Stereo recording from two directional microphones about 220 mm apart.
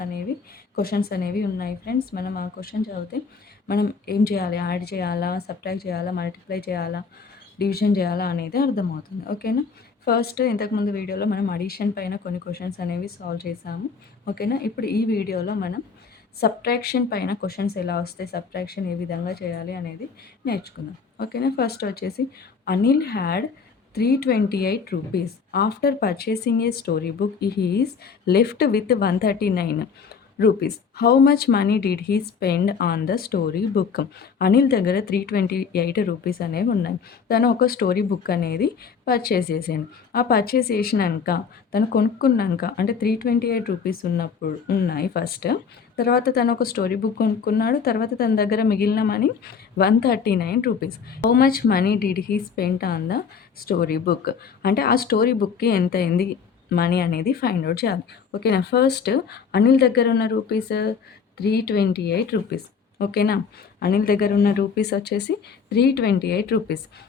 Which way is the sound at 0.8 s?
45° left (ahead or behind).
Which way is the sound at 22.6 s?
45° left (ahead or behind).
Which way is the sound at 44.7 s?
45° left (ahead or behind).